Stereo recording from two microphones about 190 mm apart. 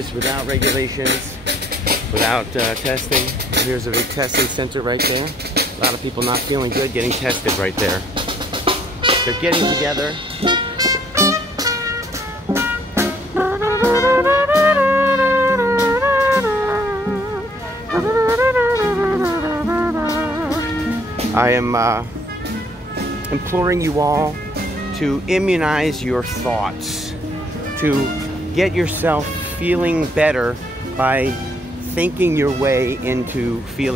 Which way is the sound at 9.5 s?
25° right (ahead or behind).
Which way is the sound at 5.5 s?
55° right (ahead or behind).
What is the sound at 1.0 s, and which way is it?
Music, 65° right (ahead or behind).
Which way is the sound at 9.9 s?
25° right (ahead or behind).